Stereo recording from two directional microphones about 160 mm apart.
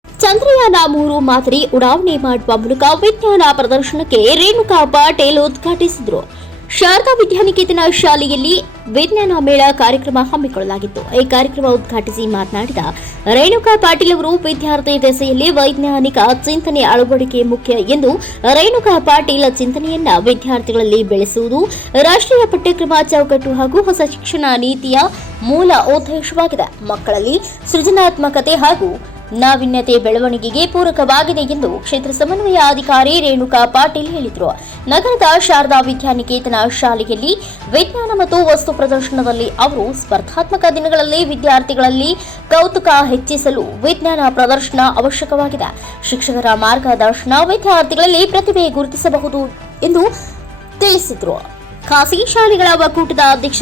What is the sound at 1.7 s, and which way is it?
A woman's voice, 10° left (ahead or behind).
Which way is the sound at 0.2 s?
10° left (ahead or behind).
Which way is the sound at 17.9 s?
10° left (ahead or behind).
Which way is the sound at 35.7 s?
10° left (ahead or behind).